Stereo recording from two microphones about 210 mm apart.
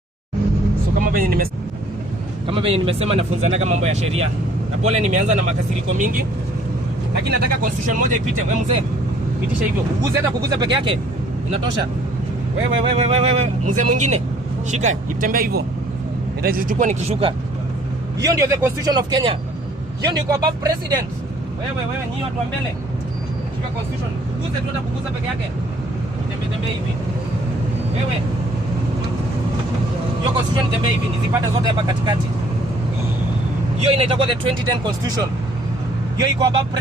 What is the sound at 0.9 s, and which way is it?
Speech, 40° right (ahead or behind).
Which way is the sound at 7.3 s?
40° right (ahead or behind).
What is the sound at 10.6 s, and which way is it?
Speech, 20° right (ahead or behind).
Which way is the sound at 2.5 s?
25° right (ahead or behind).